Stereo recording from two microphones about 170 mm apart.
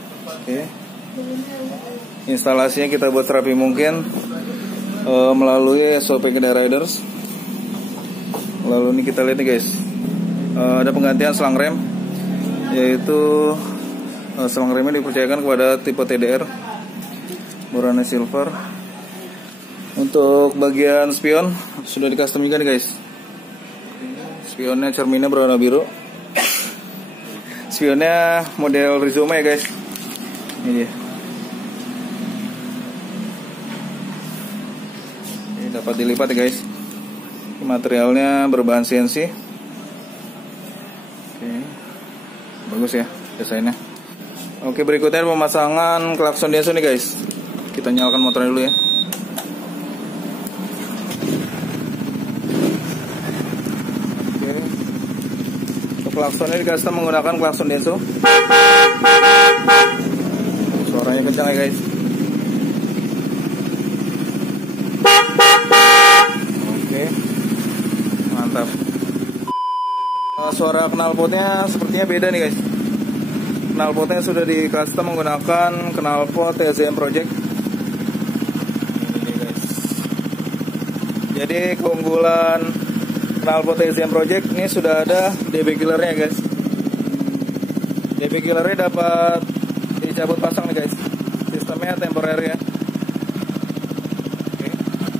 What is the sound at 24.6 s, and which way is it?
Speech, 10° left (ahead or behind).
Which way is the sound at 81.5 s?
Centre (ahead or behind).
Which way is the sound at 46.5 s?
Centre (ahead or behind).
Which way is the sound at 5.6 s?
20° left (ahead or behind).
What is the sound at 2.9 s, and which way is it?
Speech, 10° right (ahead or behind).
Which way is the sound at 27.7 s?
Centre (ahead or behind).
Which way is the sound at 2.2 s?
10° left (ahead or behind).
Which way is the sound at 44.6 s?
10° right (ahead or behind).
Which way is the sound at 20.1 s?
30° right (ahead or behind).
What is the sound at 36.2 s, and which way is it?
A man's voice, 10° left (ahead or behind).